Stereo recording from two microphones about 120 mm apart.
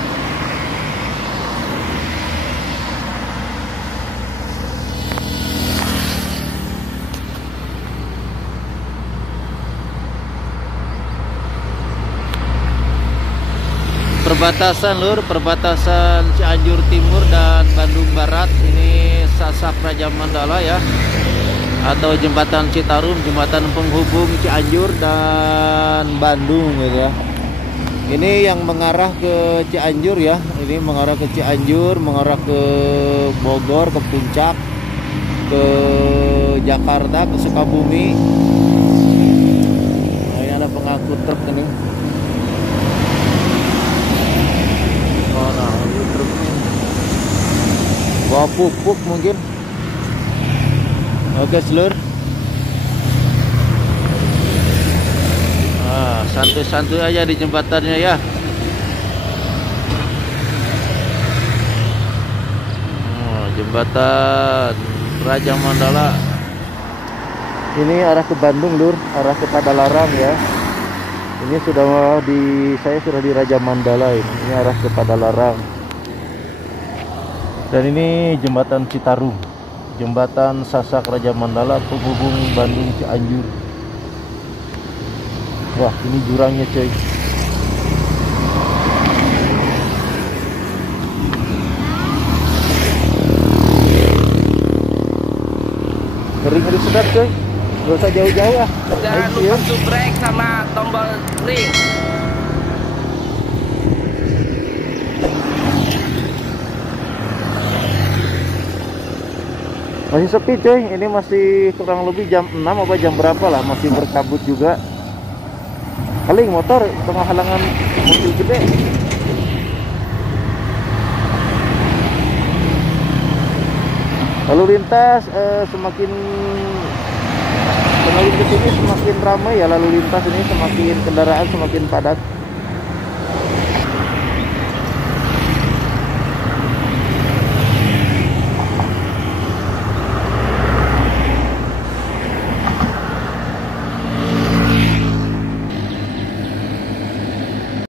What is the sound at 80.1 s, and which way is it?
Speech, centre (ahead or behind).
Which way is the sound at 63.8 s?
10° left (ahead or behind).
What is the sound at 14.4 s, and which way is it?
Speech, centre (ahead or behind).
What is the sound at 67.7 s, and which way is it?
Speech, 10° right (ahead or behind).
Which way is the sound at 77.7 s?
10° left (ahead or behind).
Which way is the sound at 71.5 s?
5° right (ahead or behind).